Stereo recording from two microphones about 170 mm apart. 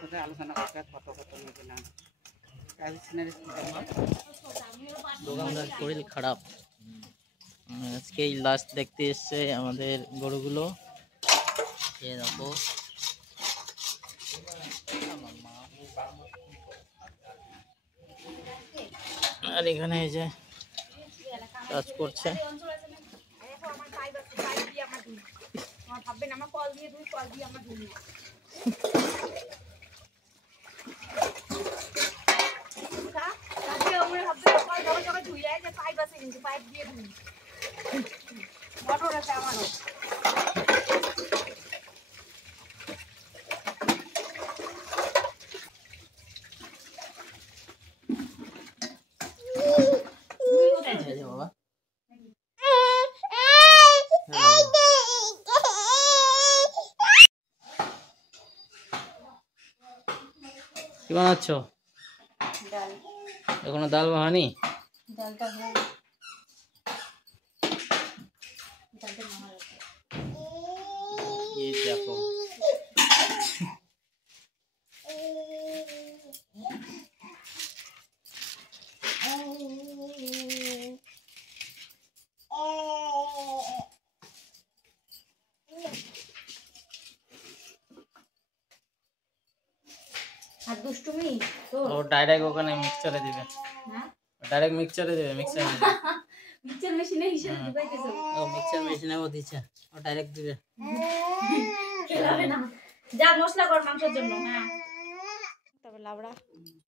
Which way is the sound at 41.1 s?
15° right (ahead or behind).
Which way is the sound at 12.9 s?
40° right (ahead or behind).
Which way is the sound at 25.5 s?
5° right (ahead or behind).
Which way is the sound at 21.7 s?
5° right (ahead or behind).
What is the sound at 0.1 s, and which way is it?
Speech, 55° right (ahead or behind).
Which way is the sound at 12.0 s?
10° left (ahead or behind).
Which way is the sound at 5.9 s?
Centre (ahead or behind).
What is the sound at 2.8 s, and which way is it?
Speech, 75° right (ahead or behind).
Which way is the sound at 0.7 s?
40° right (ahead or behind).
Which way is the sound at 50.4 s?
10° left (ahead or behind).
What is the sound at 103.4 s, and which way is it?
Speech, centre (ahead or behind).